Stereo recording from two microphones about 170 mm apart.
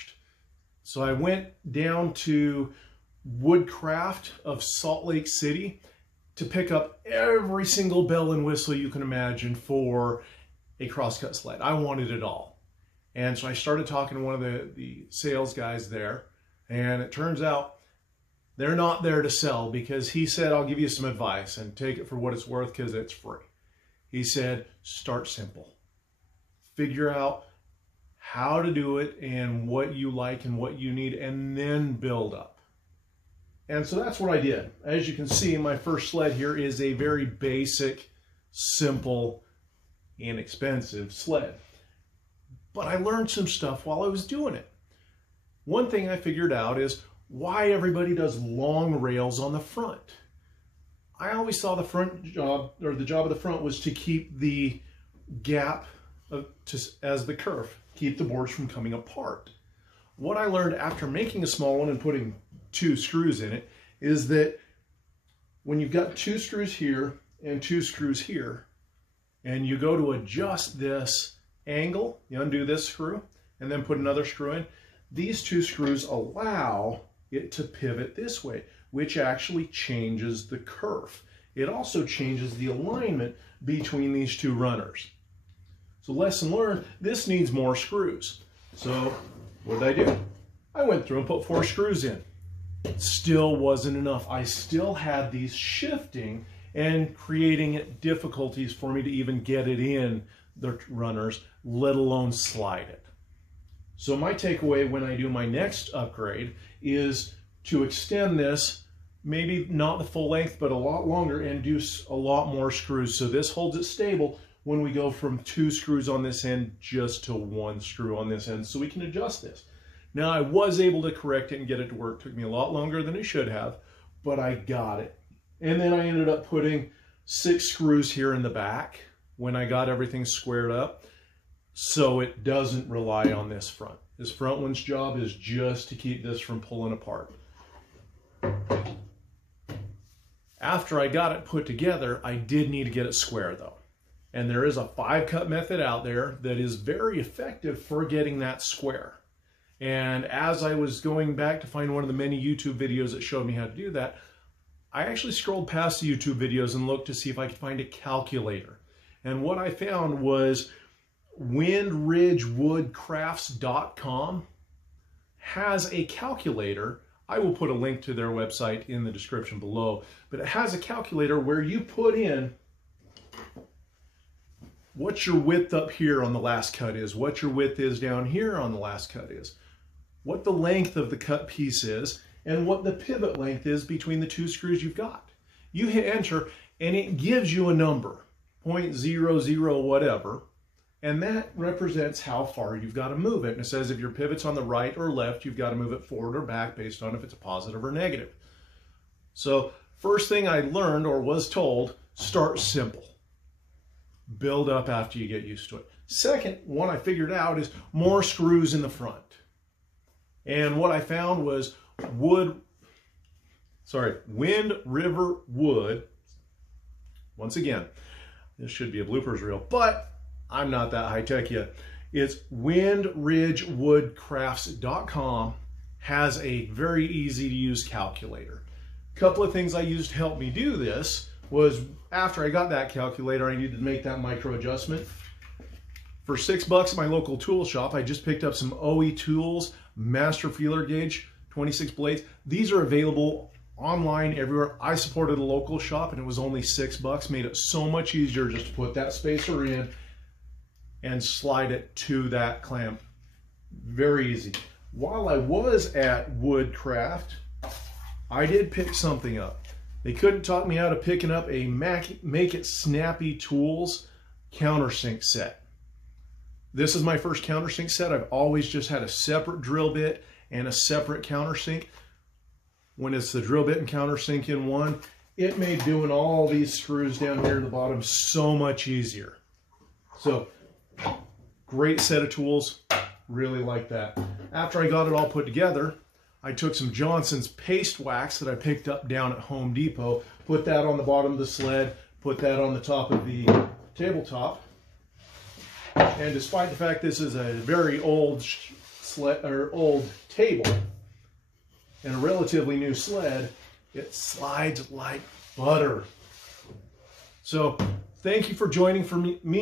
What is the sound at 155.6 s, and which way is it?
Speech, 5° right (ahead or behind).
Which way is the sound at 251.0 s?
5° left (ahead or behind).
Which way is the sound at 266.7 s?
Centre (ahead or behind).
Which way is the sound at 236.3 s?
5° right (ahead or behind).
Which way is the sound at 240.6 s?
5° left (ahead or behind).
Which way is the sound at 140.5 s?
5° right (ahead or behind).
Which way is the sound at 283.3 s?
35° left (ahead or behind).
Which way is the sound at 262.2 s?
5° left (ahead or behind).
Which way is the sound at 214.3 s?
5° right (ahead or behind).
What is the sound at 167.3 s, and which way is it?
Speech, 5° right (ahead or behind).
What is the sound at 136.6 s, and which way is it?
Speech, 5° right (ahead or behind).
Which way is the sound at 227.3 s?
5° right (ahead or behind).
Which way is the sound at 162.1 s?
5° right (ahead or behind).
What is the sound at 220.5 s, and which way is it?
Speech, centre (ahead or behind).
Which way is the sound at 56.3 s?
5° right (ahead or behind).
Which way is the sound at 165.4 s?
5° right (ahead or behind).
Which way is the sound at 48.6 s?
5° left (ahead or behind).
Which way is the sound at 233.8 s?
10° left (ahead or behind).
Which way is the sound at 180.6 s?
Centre (ahead or behind).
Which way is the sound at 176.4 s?
Centre (ahead or behind).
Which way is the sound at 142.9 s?
5° right (ahead or behind).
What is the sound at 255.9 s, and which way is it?
Speech, 10° left (ahead or behind).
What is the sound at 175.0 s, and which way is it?
Speech, centre (ahead or behind).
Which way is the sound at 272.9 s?
5° left (ahead or behind).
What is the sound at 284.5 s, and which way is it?
Speech, 15° left (ahead or behind).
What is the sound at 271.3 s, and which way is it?
Speech, 15° left (ahead or behind).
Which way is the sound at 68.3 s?
5° left (ahead or behind).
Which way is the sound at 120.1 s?
5° right (ahead or behind).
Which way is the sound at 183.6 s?
Centre (ahead or behind).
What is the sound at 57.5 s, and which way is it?
Speech, 5° left (ahead or behind).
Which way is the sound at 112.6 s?
10° right (ahead or behind).